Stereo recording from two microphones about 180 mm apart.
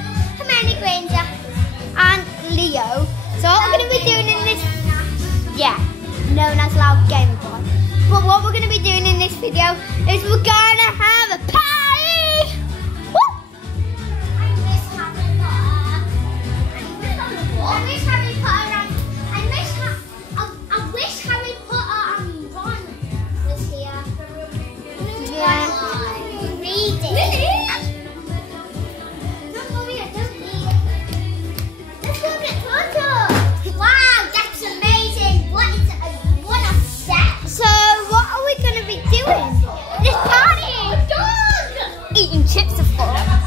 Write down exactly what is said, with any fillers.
Hermione Granger and Leo. So what we're going to be doing in this, yeah, known as Loud Gaming Pod. But what we're going to be doing in this video is we're going to have a party. Woo! I miss Harry Potter. I miss Harry Potter. I miss Harry Potter. I wish Harry Potter and Ron was here. Yeah. Read it. Really? Don't worry, I don't need it. Let's go get photos. Wow, that's amazing. What is it? What a set. So what are we going to be doing? This party. Dog. Eating chips, of course.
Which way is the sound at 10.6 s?
20° left (ahead or behind).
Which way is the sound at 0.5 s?
10° left (ahead or behind).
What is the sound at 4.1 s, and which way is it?
Music, 15° left (ahead or behind).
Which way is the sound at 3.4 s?
35° left (ahead or behind).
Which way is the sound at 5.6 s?
5° left (ahead or behind).